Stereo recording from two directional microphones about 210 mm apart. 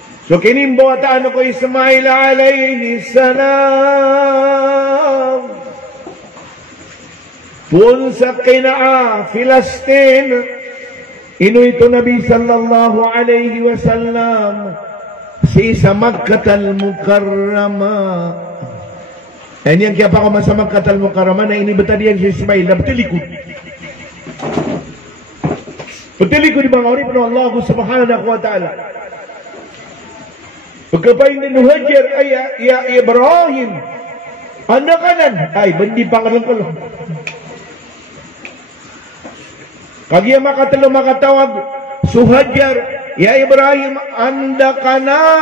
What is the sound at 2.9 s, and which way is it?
A man's voice, 40° right (ahead or behind).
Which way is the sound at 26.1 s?
35° right (ahead or behind).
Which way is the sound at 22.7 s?
35° right (ahead or behind).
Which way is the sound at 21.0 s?
35° right (ahead or behind).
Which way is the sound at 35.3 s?
35° right (ahead or behind).